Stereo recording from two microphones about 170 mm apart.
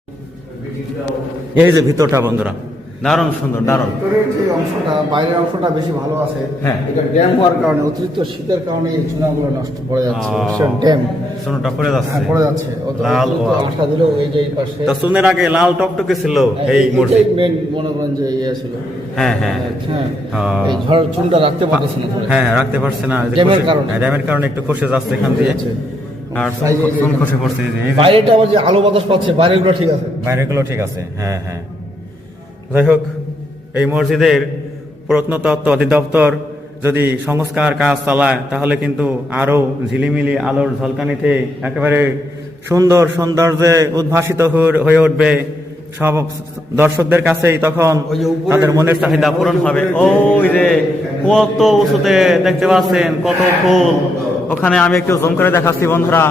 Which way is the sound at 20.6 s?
30° right (ahead or behind).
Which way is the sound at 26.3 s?
10° left (ahead or behind).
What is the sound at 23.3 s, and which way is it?
Speech, 30° right (ahead or behind).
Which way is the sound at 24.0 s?
10° right (ahead or behind).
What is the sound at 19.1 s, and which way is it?
A man's voice, centre (ahead or behind).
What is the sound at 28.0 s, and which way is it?
A man's voice, 30° right (ahead or behind).